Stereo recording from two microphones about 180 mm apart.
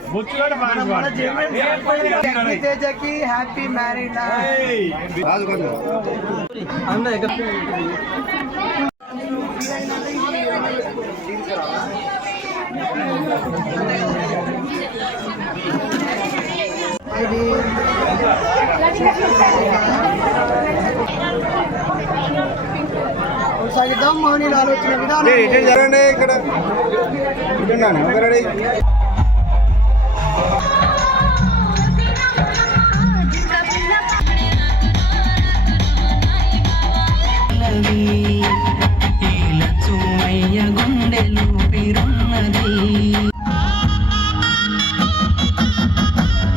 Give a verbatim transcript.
తేజకి happy married కొనసాగిద్దాం. మౌనిలో ఆలోచన విధానం జరగండి. ఇక్కడ గుండెలు పిరున్నది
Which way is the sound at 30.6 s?
60° left (ahead or behind).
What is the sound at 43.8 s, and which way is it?
Music, 30° left (ahead or behind).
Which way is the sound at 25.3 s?
75° left (ahead or behind).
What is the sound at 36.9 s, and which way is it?
Music, 65° left (ahead or behind).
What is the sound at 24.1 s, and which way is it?
Speech, 25° left (ahead or behind).